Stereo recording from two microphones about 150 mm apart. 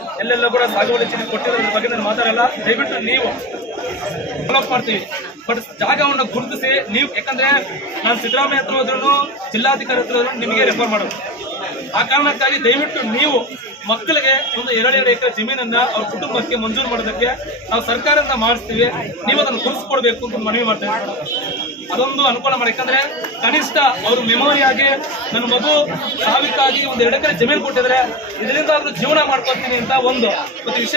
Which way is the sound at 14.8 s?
25° left (ahead or behind).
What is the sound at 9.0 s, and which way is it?
A man's voice, 30° left (ahead or behind).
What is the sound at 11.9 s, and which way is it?
A man's voice, 20° left (ahead or behind).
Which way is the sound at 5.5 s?
25° left (ahead or behind).